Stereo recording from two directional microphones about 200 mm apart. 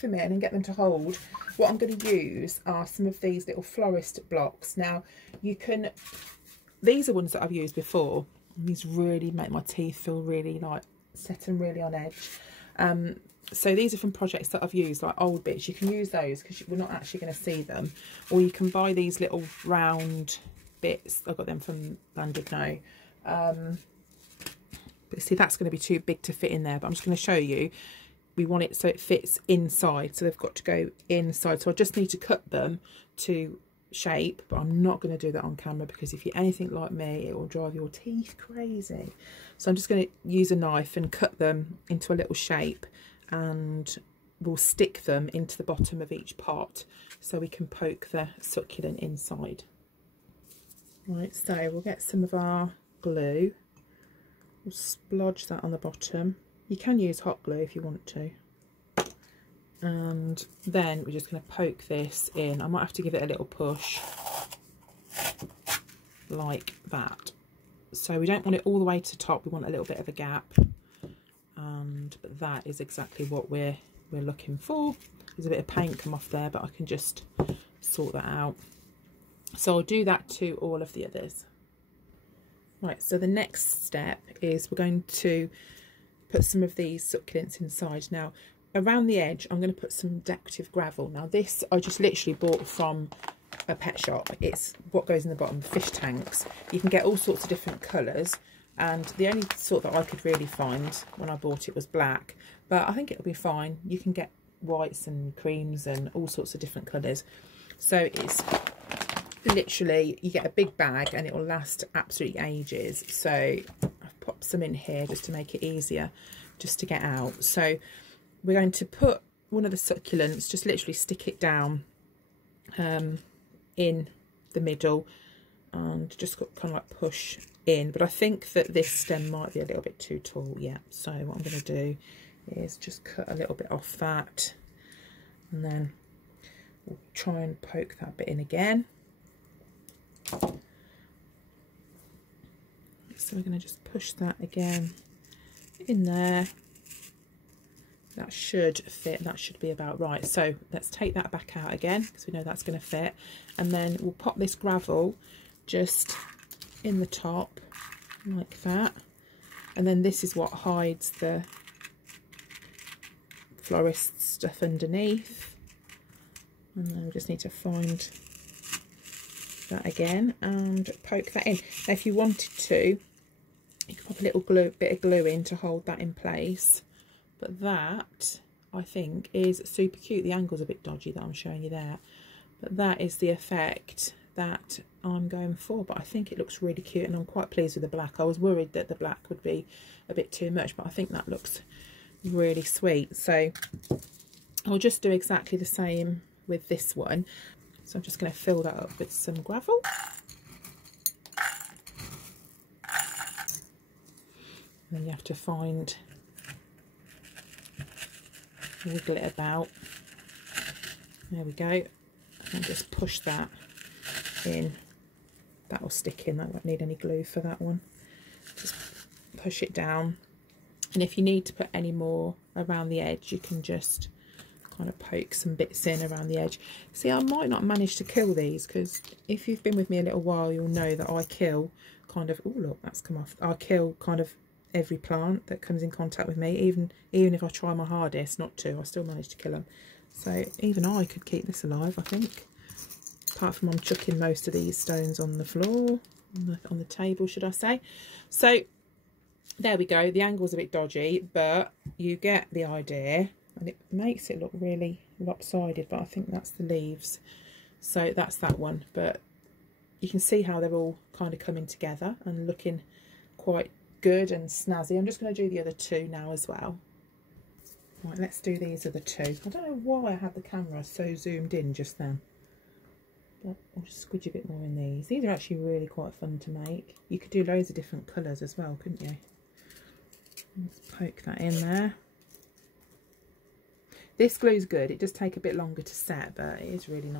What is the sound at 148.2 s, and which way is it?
Speech, 45° left (ahead or behind).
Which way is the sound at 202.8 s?
5° right (ahead or behind).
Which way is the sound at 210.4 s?
5° right (ahead or behind).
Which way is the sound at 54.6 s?
35° left (ahead or behind).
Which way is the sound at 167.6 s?
35° left (ahead or behind).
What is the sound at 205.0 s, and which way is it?
Speech, 30° left (ahead or behind).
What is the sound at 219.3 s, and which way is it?
Speech, 40° left (ahead or behind).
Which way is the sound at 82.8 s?
40° left (ahead or behind).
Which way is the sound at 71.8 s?
35° left (ahead or behind).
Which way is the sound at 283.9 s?
50° left (ahead or behind).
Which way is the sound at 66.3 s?
35° left (ahead or behind).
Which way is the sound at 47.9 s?
35° left (ahead or behind).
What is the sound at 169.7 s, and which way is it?
Speech, 40° left (ahead or behind).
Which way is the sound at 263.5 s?
35° left (ahead or behind).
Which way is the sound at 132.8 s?
50° left (ahead or behind).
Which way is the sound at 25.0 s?
40° left (ahead or behind).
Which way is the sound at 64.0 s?
Centre (ahead or behind).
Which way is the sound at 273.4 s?
45° left (ahead or behind).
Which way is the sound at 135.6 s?
45° left (ahead or behind).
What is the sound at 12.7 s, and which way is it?
Speech, 40° left (ahead or behind).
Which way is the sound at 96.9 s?
40° left (ahead or behind).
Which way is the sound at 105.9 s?
15° left (ahead or behind).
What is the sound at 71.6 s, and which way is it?
Speech, 35° left (ahead or behind).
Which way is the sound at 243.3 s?
50° left (ahead or behind).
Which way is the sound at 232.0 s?
40° left (ahead or behind).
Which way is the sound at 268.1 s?
55° left (ahead or behind).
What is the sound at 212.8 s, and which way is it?
Speech, 30° left (ahead or behind).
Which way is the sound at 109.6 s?
45° left (ahead or behind).